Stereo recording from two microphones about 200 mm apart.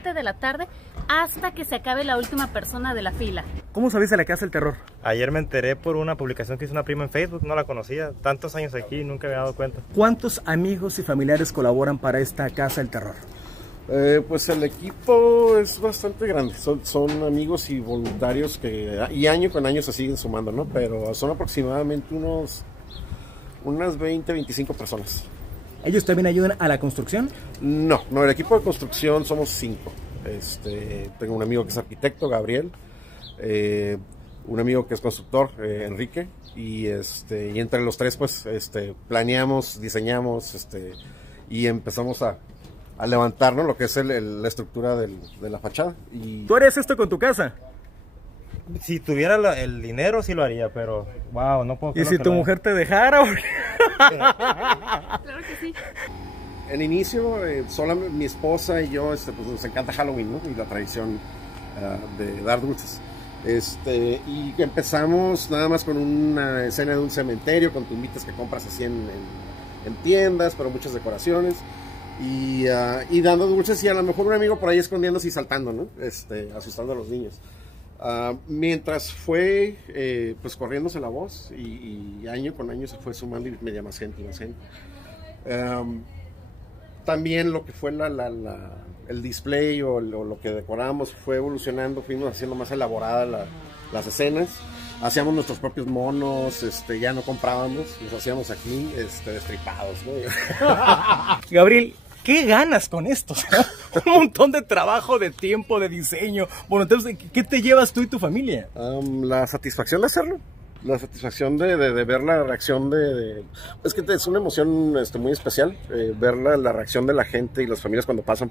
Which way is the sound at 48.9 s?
Centre (ahead or behind).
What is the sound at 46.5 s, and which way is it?
Speech, 10° right (ahead or behind).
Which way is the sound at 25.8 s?
25° right (ahead or behind).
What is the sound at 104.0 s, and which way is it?
Speech, 5° right (ahead or behind).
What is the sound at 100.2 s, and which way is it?
Speech, 10° left (ahead or behind).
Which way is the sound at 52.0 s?
5° right (ahead or behind).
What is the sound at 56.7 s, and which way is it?
Speech, 10° left (ahead or behind).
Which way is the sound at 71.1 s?
15° left (ahead or behind).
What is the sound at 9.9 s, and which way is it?
Speech, 5° right (ahead or behind).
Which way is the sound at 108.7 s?
20° left (ahead or behind).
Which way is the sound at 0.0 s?
5° left (ahead or behind).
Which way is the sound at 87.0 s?
5° right (ahead or behind).